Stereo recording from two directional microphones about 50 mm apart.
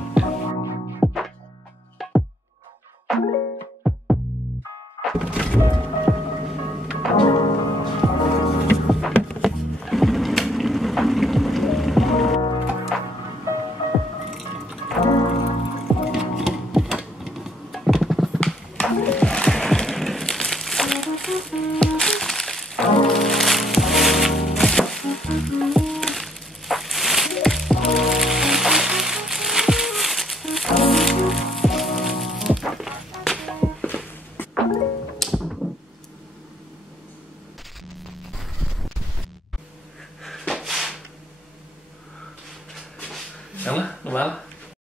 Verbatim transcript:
Yalla, nu wel.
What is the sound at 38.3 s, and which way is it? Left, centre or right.
Music, centre.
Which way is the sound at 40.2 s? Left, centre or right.
Centre.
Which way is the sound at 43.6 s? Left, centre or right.
Left.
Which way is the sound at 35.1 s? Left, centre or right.
Centre.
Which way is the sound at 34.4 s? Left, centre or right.
Left.